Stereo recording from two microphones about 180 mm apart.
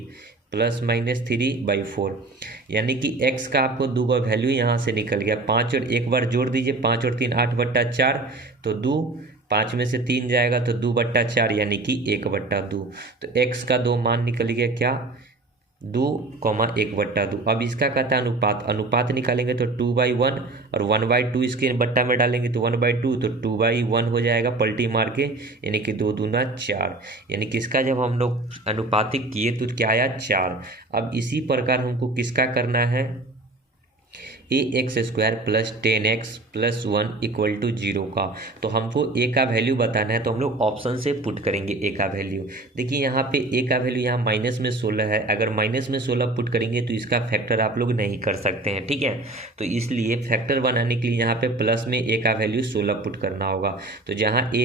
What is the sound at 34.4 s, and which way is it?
Speech, 70° right (ahead or behind).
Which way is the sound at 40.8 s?
30° right (ahead or behind).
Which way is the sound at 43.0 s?
55° right (ahead or behind).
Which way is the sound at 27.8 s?
40° right (ahead or behind).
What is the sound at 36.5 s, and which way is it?
Speech, 65° right (ahead or behind).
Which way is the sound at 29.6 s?
55° right (ahead or behind).